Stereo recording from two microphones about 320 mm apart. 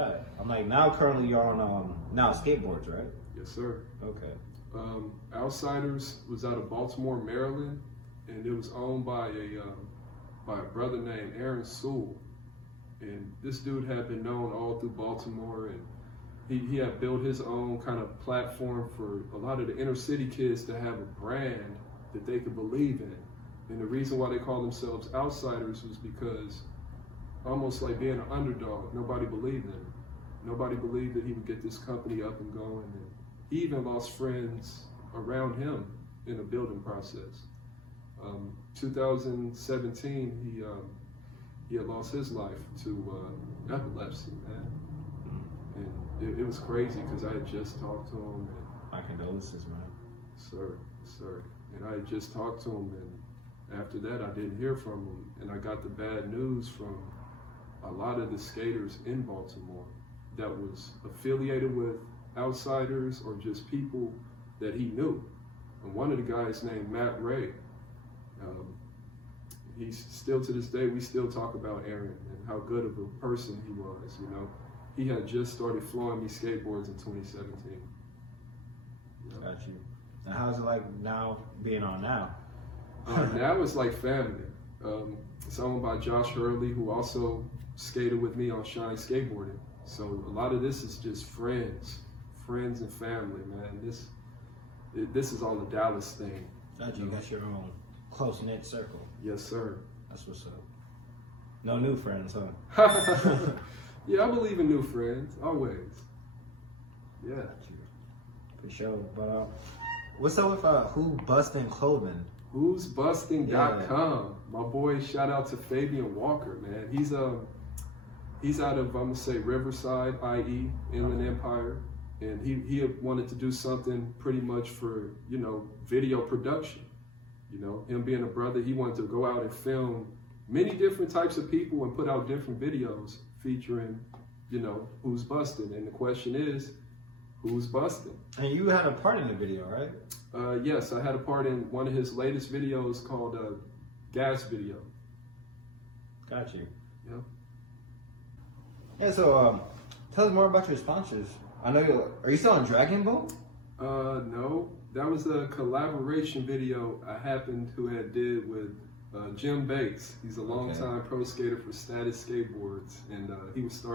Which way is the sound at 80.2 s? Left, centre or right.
Centre.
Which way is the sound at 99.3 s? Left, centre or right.
Centre.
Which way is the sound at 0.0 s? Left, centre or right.
Centre.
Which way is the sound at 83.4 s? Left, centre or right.
Centre.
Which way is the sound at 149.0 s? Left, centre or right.
Right.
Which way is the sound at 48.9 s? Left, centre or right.
Centre.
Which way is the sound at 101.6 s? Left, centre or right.
Centre.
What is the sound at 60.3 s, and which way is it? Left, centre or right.
Speech, centre.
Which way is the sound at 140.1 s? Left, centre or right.
Centre.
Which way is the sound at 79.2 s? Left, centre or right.
Centre.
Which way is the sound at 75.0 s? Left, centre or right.
Centre.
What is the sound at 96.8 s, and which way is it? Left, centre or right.
A man's voice, centre.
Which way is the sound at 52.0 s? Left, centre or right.
Centre.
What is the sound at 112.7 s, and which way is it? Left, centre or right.
Speech, centre.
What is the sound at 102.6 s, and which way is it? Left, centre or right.
Speech, centre.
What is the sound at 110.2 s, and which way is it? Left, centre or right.
Speech, centre.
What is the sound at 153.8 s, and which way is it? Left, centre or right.
Mantra, centre.